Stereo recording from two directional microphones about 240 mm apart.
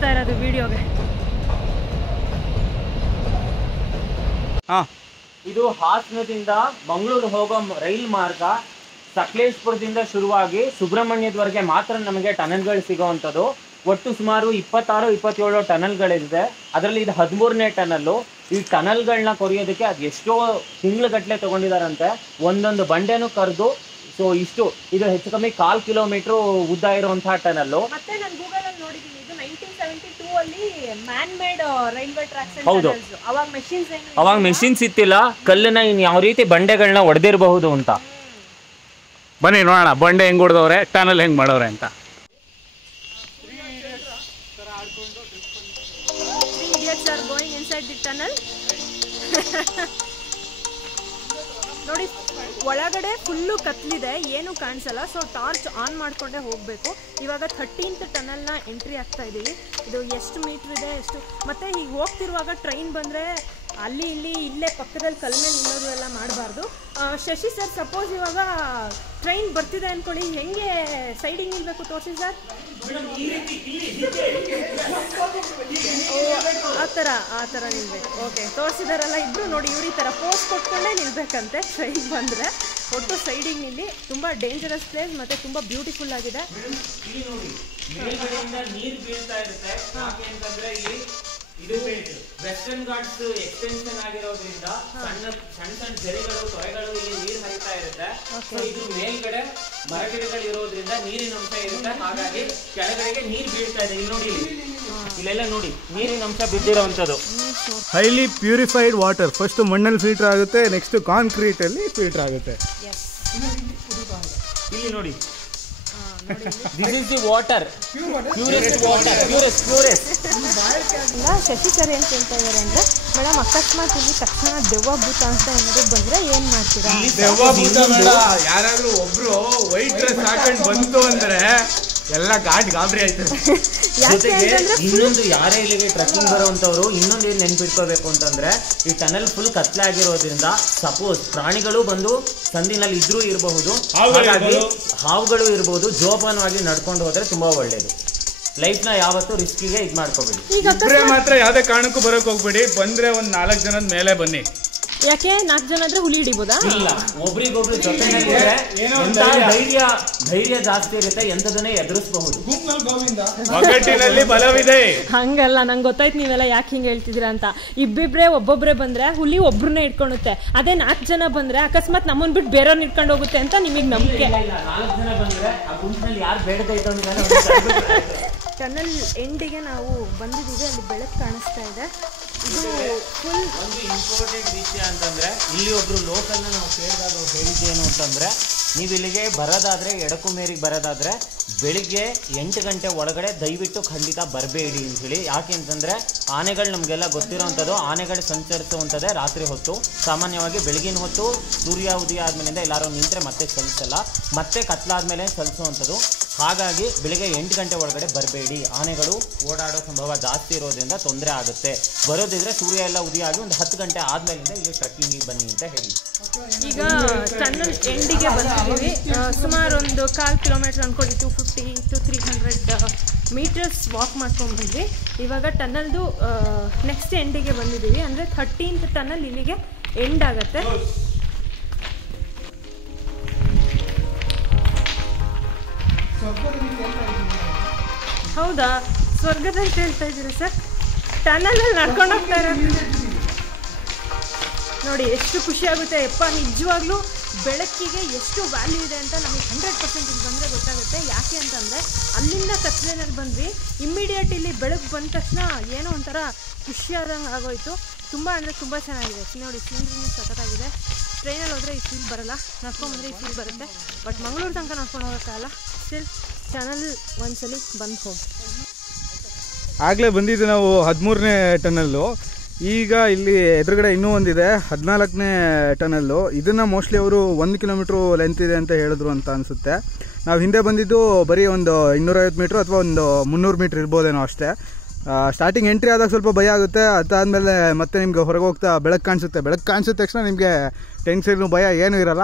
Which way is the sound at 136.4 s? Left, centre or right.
Centre.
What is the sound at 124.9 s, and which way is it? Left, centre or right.
Speech, left.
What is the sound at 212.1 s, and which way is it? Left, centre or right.
Speech, centre.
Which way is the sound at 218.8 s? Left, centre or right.
Centre.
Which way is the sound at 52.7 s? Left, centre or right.
Centre.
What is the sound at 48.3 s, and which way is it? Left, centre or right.
Music, left.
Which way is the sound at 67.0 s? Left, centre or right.
Centre.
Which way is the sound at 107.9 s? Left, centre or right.
Centre.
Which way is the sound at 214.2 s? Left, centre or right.
Left.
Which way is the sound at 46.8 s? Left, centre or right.
Centre.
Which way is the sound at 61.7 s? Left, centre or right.
Centre.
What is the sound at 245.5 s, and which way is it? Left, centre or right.
Speech, centre.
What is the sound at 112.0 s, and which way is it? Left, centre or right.
Speech, right.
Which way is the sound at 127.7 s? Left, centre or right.
Right.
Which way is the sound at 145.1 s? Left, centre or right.
Centre.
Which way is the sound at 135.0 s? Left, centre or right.
Left.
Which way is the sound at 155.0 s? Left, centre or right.
Centre.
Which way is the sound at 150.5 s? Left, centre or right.
Centre.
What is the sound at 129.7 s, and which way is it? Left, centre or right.
Speech, centre.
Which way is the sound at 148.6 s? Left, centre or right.
Centre.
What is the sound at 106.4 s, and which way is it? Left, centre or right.
Speech, centre.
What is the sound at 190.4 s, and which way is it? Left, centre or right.
Speech, centre.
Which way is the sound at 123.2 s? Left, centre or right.
Centre.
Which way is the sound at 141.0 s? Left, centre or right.
Centre.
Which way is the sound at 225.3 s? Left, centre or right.
Centre.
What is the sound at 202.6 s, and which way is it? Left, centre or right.
Speech, centre.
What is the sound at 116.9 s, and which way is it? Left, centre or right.
Speech, centre.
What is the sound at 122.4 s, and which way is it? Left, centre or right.
Speech, left.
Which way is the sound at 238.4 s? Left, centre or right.
Centre.